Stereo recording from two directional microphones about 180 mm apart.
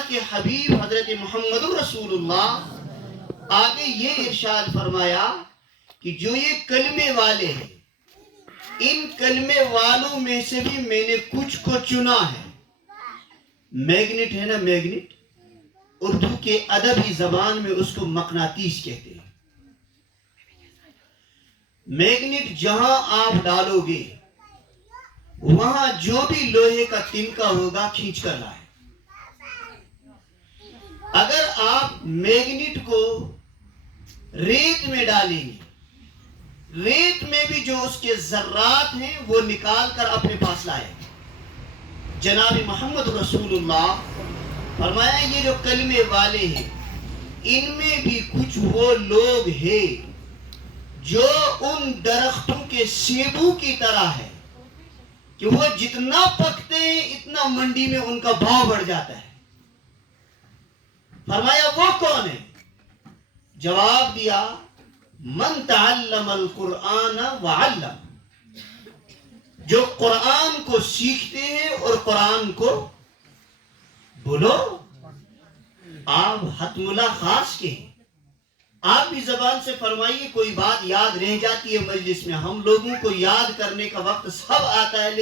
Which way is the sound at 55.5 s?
70° left (ahead or behind).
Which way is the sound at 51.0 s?
70° left (ahead or behind).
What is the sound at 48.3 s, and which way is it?
Speech, 70° left (ahead or behind).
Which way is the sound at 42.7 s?
70° left (ahead or behind).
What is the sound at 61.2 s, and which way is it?
Speech, 75° left (ahead or behind).